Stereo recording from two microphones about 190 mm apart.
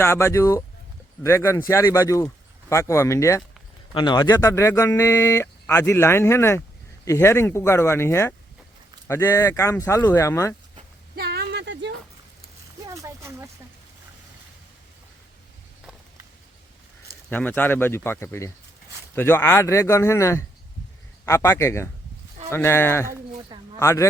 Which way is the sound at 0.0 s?
15° left (ahead or behind).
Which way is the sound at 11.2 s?
60° right (ahead or behind).